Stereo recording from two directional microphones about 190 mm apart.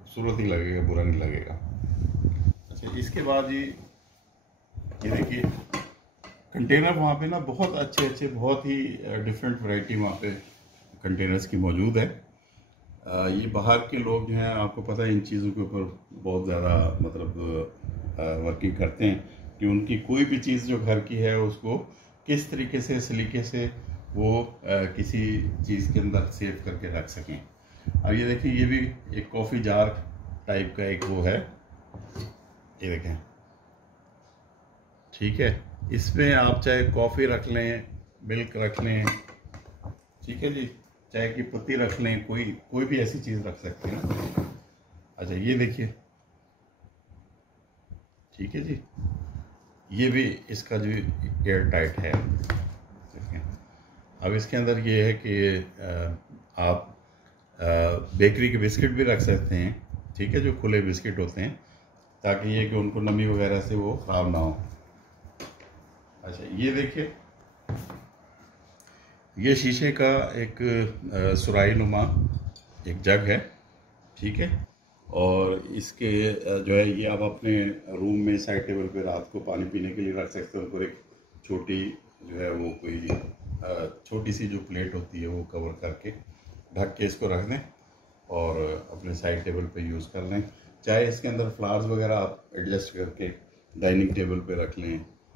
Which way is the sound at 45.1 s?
50° right (ahead or behind).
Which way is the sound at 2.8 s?
55° right (ahead or behind).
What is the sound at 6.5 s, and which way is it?
Speech, 50° right (ahead or behind).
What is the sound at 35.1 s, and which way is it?
Speech, 55° right (ahead or behind).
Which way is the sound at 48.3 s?
55° right (ahead or behind).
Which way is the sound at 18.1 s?
40° right (ahead or behind).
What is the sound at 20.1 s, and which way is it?
Speech, 45° right (ahead or behind).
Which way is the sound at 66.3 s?
45° right (ahead or behind).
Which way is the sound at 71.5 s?
60° right (ahead or behind).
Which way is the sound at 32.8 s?
50° right (ahead or behind).